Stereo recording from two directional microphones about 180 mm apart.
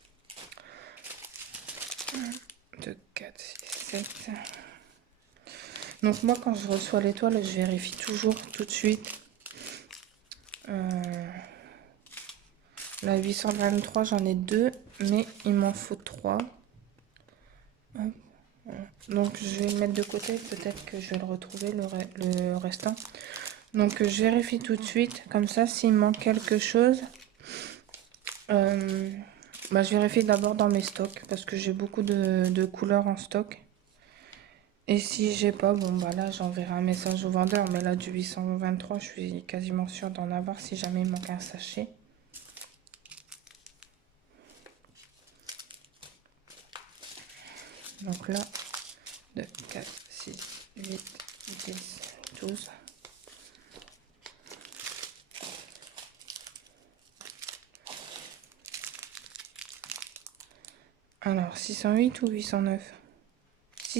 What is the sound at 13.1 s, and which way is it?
Speech, 60° right (ahead or behind).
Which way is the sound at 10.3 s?
60° right (ahead or behind).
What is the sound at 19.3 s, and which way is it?
Speech, 60° right (ahead or behind).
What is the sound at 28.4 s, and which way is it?
Speech, 65° right (ahead or behind).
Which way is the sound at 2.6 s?
60° right (ahead or behind).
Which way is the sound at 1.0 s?
10° right (ahead or behind).